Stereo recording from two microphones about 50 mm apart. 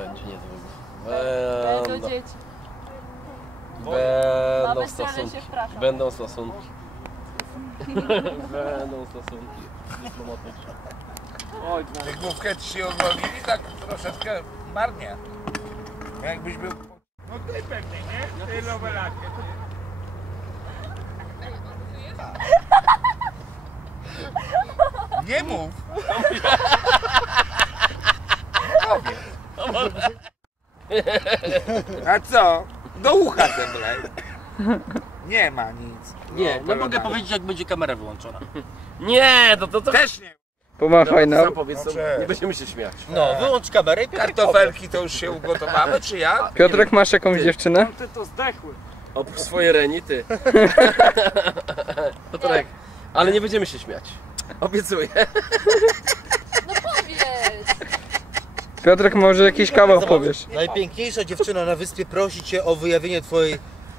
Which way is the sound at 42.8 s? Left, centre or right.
Right.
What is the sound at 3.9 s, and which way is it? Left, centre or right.
Speech, centre.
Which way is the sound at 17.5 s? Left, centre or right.
Right.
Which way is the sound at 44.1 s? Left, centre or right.
Centre.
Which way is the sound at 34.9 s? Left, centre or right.
Left.